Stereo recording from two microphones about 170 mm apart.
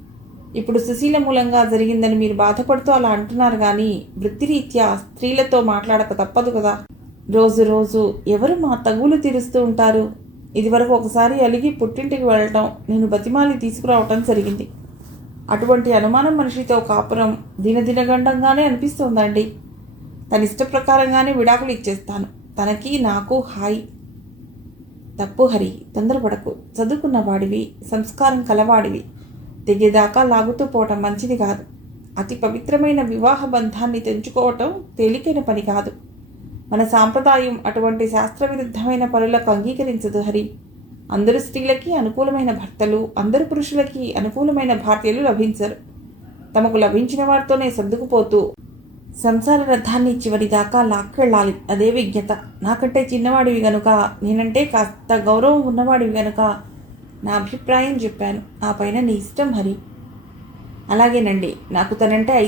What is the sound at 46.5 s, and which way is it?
A woman's voice, 40° right (ahead or behind).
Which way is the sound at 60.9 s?
45° right (ahead or behind).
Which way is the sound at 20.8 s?
45° right (ahead or behind).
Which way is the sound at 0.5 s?
40° right (ahead or behind).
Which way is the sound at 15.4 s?
40° right (ahead or behind).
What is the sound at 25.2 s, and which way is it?
A woman's voice, 45° right (ahead or behind).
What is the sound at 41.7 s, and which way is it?
A woman's voice, 40° right (ahead or behind).